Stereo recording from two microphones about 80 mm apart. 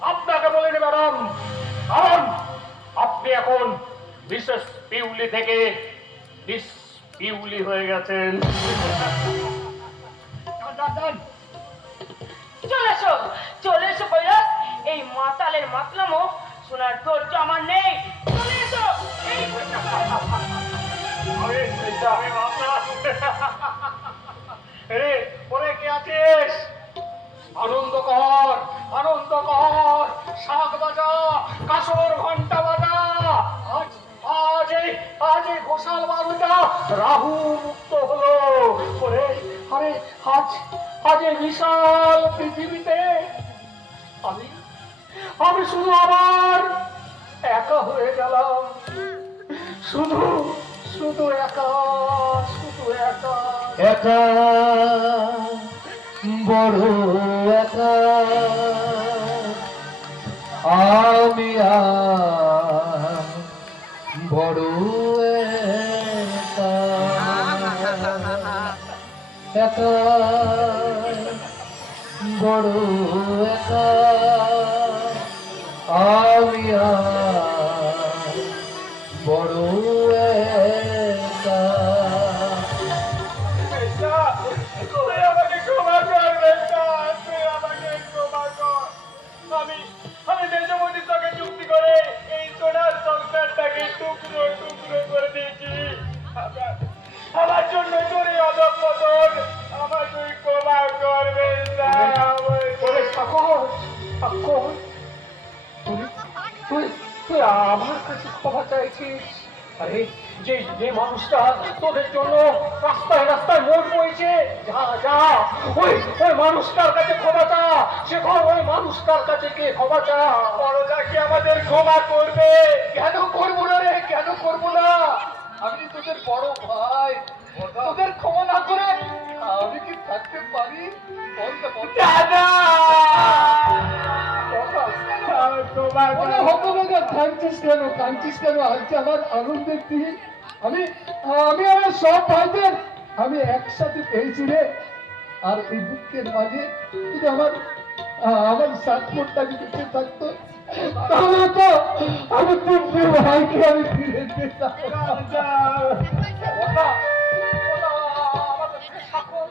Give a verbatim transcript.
আপনাকে বলিনি ম্যাডাম, কারণ আপনি এখন মিসেস পিউলি থেকে মিস পিউলি হয়ে গেছেন। চলে এসো চলে এসো কৈলাস, এই মাতালের মাতলামো শোনার ধৈর্য আমার নেই। চলে এসো। ওরে কে আছিস? আনন্দ কর আনন্দ কর, শাক বাজা, কাসর ঘন্টা বাজা। আজ আজ এই আজ এই ঘোষাল বারুটা রাহু মুক্ত হলো। ওরে আরে আজ আজ এই বিশাল পৃথিবীতে আমি আমি শুধু আবার একা হয়ে গেলাম, শুধু শুধু একা শুধু একা একা বড় একা আমি বড় একা একা বড় একা আমি বড় একা। আমি আমি দেশমতির সঙ্গে চুক্তি করে এই সোনার সংসারটাকে টুকরো টুকরো করে দিয়েছি। আমার জন্য চলে অধঃপতন, আমার তুই ক্ষমা করবেন না। তুই তুই আমার কাছে ক্ষমা চাইছিস? আরে যে যে মানুষটা তোদের জন্য রাস্তায় রাস্তায় মন বইছে, যা যা ওই ওই মানুষটার কাছে ক্ষমা চা। সে ওই মানুষটার কাছে কে ক্ষমা চা। বড়দা কি আমাদের ক্ষমা করবে? কেন করবো না রে, কেন করবো না? আমি তোদের বড় ভাই, তোদের ক্ষমা না করে আমি কি থাকতে পারি? দাদা কাঁদছিস কেন কাঁদছিস কেন? আজকে আমার আনন্দের দিন। আমি আমি আমার সব ভাইদের আমি একসাথে পেয়েছি রে। আর এই দুঃখের মাঝে যদি আমার আমার সাতটা যদি বেঁচে থাকতো তাহলে তো আমি তিনটে ভাইকে আমি ফিরে যেতাম।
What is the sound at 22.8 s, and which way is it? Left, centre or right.
Music, centre.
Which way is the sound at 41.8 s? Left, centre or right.
Centre.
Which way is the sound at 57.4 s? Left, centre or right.
Centre.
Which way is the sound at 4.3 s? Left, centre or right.
Centre.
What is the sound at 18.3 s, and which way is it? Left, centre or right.
Music, centre.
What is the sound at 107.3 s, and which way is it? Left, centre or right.
Music, left.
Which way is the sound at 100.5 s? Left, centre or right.
Left.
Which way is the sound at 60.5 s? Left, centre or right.
Centre.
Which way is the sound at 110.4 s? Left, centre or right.
Left.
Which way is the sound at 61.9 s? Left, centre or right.
Centre.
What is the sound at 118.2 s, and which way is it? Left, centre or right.
Speech, left.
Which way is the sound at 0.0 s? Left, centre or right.
Centre.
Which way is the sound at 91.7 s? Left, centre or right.
Centre.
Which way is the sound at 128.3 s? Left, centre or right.
Left.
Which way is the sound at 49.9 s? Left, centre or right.
Centre.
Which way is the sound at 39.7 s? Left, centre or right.
Centre.